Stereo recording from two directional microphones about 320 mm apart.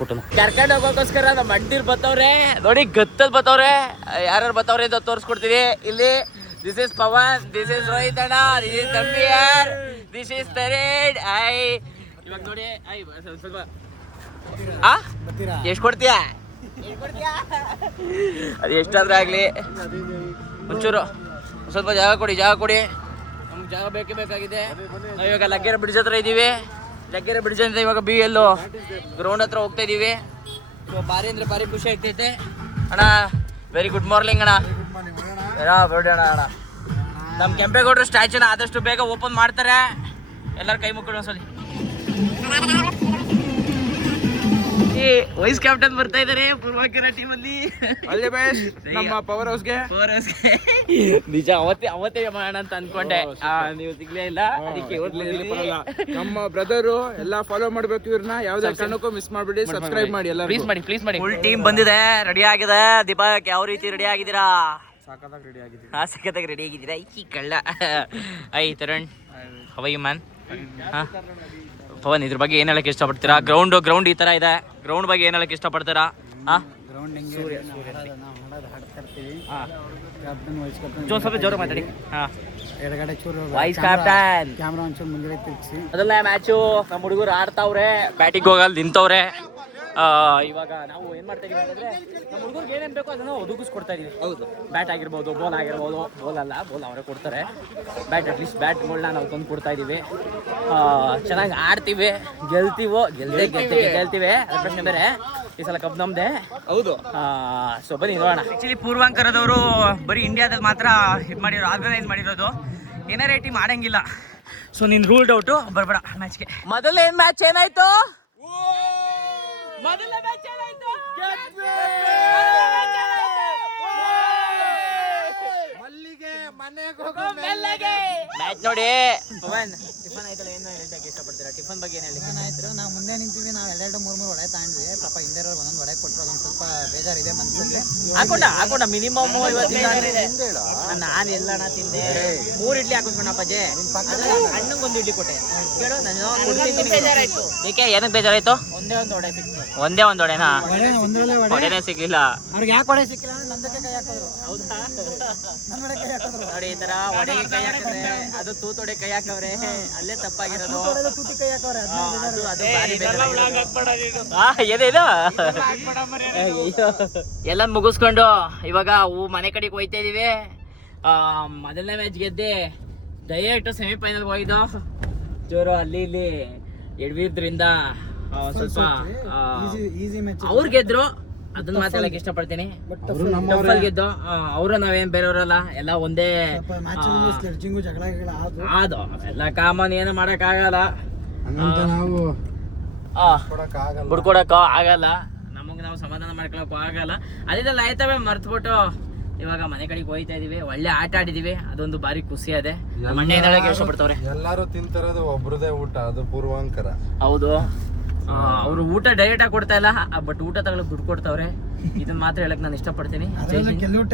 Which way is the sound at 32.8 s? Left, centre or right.
Centre.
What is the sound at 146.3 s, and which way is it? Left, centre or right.
Speech, right.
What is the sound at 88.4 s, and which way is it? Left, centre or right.
Speech, centre.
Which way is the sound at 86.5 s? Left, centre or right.
Centre.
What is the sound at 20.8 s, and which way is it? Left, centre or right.
Speech, centre.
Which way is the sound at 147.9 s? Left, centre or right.
Centre.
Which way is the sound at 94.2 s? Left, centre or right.
Centre.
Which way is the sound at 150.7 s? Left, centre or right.
Left.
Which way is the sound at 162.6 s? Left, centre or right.
Right.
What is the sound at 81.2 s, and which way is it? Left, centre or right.
Speech, centre.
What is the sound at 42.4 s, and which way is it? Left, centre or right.
Music, centre.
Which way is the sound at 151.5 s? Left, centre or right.
Centre.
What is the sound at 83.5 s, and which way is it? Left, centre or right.
Speech, centre.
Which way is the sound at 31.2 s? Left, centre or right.
Centre.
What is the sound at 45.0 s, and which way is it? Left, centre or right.
Speech, centre.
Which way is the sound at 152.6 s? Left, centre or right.
Centre.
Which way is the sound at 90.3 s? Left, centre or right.
Centre.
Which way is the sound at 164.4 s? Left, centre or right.
Centre.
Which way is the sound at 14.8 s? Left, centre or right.
Centre.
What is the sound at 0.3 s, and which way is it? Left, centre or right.
Speech, centre.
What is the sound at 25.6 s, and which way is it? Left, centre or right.
Speech, centre.